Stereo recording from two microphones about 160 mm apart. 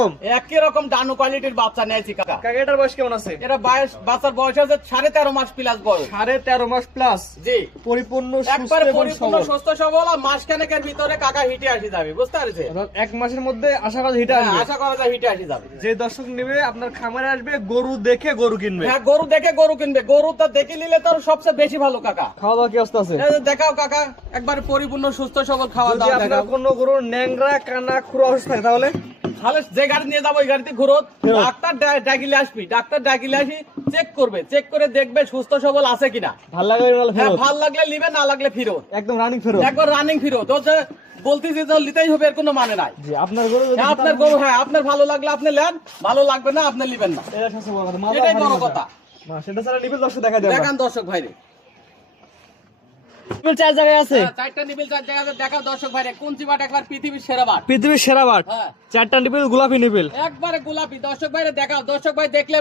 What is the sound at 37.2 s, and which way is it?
Speech, 10° left (ahead or behind).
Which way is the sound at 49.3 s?
55° left (ahead or behind).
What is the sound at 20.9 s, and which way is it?
Speech, 15° left (ahead or behind).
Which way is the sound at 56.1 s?
25° left (ahead or behind).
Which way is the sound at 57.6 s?
70° left (ahead or behind).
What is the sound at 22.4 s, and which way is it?
A man's voice, 40° left (ahead or behind).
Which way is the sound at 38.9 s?
25° left (ahead or behind).